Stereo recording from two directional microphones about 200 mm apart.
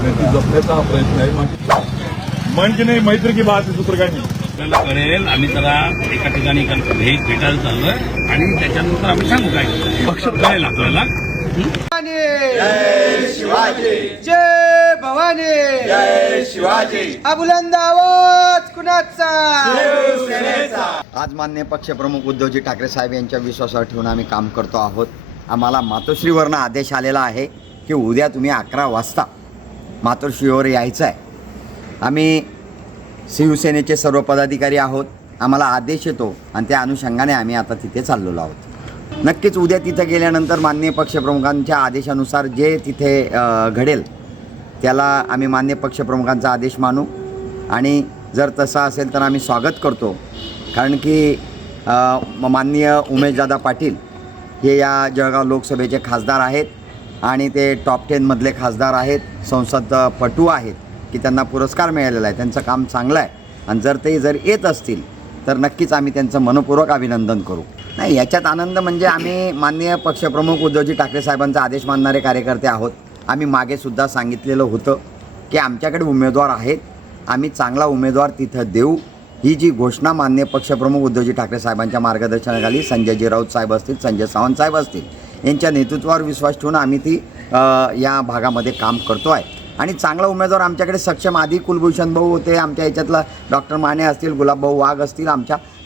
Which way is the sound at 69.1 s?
Centre (ahead or behind).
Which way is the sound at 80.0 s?
15° right (ahead or behind).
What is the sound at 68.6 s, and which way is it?
A man's voice, 15° right (ahead or behind).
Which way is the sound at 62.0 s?
20° right (ahead or behind).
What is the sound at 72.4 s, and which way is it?
A man's voice, 5° right (ahead or behind).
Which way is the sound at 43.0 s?
5° right (ahead or behind).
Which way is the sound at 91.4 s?
5° right (ahead or behind).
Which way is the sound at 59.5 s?
5° right (ahead or behind).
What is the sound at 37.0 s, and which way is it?
Speech, 20° right (ahead or behind).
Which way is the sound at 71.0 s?
20° right (ahead or behind).